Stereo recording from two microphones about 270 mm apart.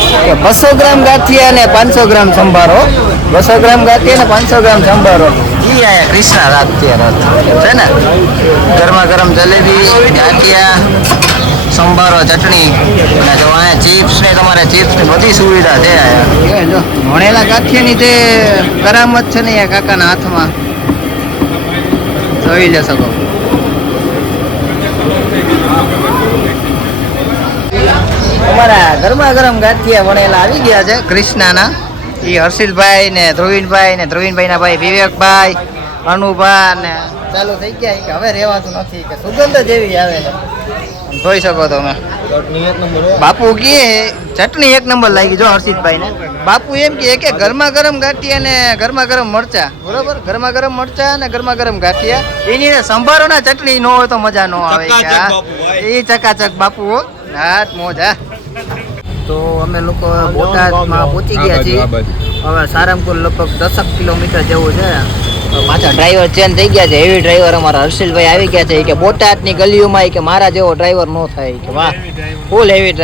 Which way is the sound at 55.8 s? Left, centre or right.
Centre.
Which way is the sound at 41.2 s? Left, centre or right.
Centre.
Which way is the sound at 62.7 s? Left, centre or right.
Centre.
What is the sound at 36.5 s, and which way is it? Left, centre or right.
A man's voice, centre.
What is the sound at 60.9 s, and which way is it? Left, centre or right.
Speech, centre.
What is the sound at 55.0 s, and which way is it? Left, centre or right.
Speech, centre.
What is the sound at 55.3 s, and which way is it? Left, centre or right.
Speech, left.